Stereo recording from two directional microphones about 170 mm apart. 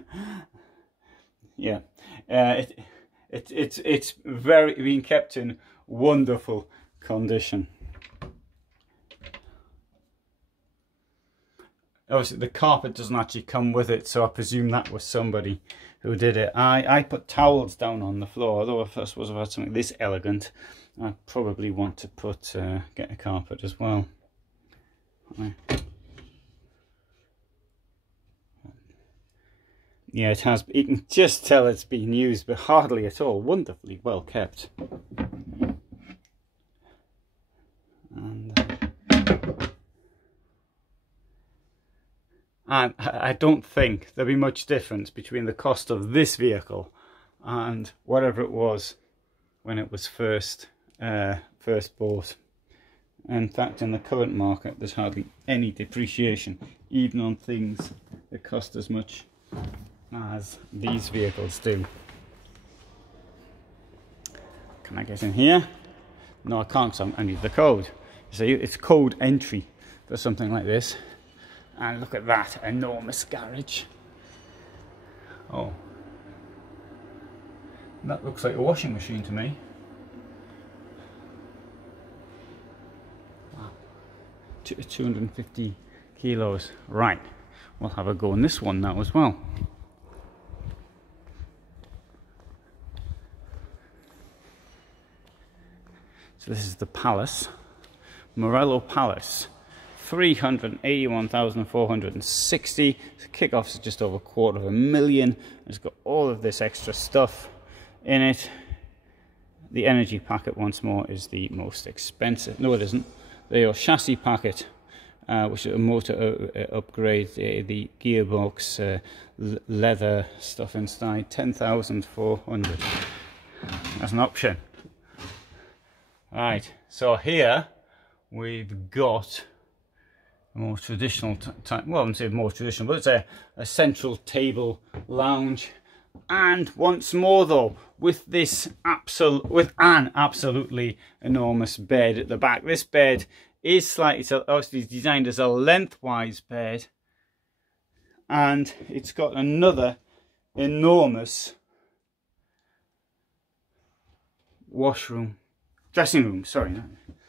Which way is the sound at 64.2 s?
20° right (ahead or behind).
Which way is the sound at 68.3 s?
10° right (ahead or behind).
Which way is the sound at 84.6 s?
45° right (ahead or behind).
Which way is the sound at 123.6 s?
15° right (ahead or behind).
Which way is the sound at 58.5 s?
30° right (ahead or behind).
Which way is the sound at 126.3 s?
5° right (ahead or behind).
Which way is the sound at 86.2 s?
10° right (ahead or behind).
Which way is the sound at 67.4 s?
Centre (ahead or behind).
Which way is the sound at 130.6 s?
10° left (ahead or behind).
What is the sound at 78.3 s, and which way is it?
Speech, 15° left (ahead or behind).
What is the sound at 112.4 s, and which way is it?
A man's voice, 35° right (ahead or behind).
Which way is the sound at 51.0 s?
15° right (ahead or behind).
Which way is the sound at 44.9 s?
5° left (ahead or behind).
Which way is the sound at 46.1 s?
15° right (ahead or behind).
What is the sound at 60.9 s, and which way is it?
Speech, 30° right (ahead or behind).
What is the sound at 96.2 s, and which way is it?
Speech, 10° right (ahead or behind).